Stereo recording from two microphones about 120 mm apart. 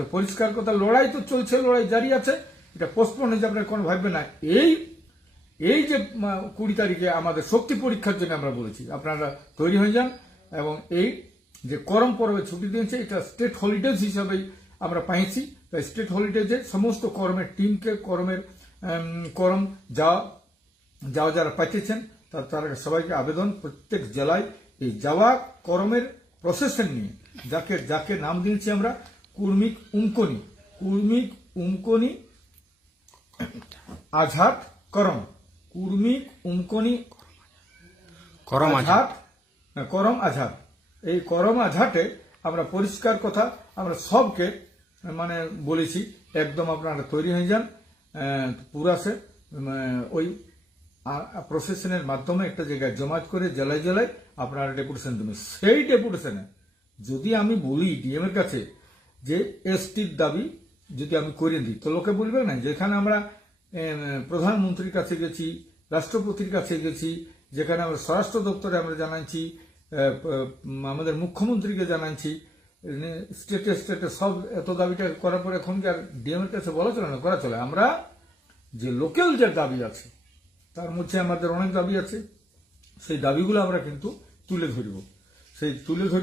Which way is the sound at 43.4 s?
25° left (ahead or behind).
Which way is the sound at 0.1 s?
20° left (ahead or behind).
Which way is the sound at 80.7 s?
25° left (ahead or behind).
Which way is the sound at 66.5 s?
25° left (ahead or behind).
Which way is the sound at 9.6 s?
20° left (ahead or behind).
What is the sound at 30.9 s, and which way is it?
Speech, 20° left (ahead or behind).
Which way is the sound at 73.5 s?
25° left (ahead or behind).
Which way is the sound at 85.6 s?
25° left (ahead or behind).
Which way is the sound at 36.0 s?
20° left (ahead or behind).